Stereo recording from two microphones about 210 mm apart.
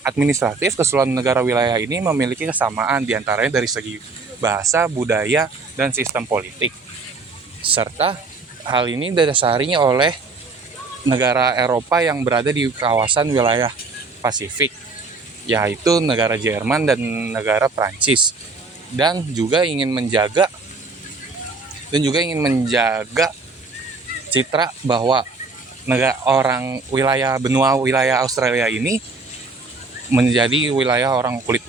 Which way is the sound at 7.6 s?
25° right (ahead or behind).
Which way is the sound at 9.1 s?
20° right (ahead or behind).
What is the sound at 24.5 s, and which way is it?
Speech, 20° right (ahead or behind).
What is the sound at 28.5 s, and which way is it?
Speech, 5° right (ahead or behind).